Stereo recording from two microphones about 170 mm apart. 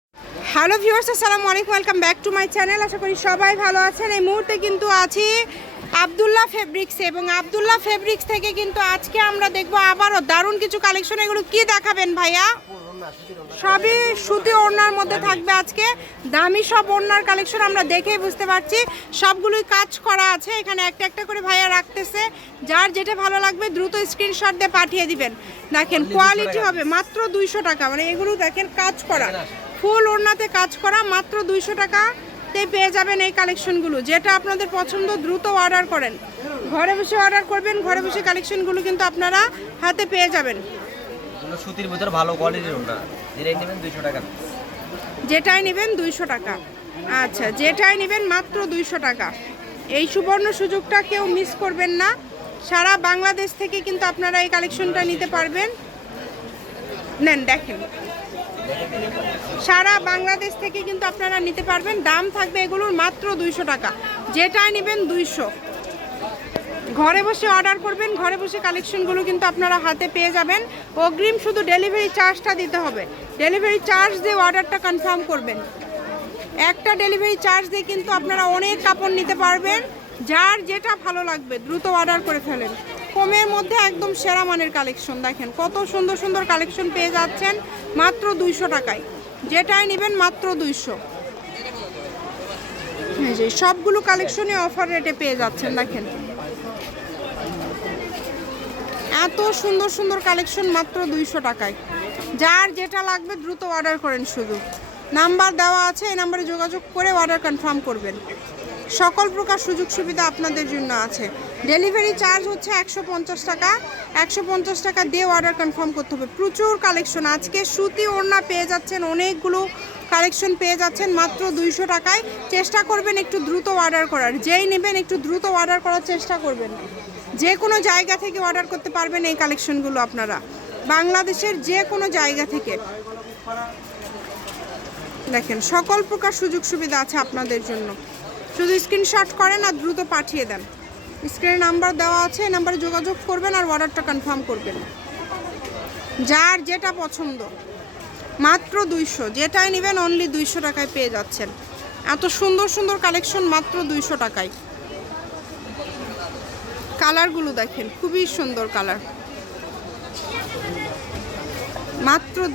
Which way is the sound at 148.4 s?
10° left (ahead or behind).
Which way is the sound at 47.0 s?
5° left (ahead or behind).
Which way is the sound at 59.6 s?
5° left (ahead or behind).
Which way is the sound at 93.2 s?
25° left (ahead or behind).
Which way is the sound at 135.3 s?
15° left (ahead or behind).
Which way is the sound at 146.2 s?
15° left (ahead or behind).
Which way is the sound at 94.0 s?
Centre (ahead or behind).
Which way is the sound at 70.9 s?
Centre (ahead or behind).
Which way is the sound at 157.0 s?
15° left (ahead or behind).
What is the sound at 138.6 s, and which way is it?
Speech, 5° left (ahead or behind).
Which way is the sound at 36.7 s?
10° right (ahead or behind).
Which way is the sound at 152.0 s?
Centre (ahead or behind).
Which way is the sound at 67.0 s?
5° left (ahead or behind).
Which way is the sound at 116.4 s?
15° left (ahead or behind).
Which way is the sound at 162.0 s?
15° left (ahead or behind).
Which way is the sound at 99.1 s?
20° left (ahead or behind).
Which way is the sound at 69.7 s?
10° left (ahead or behind).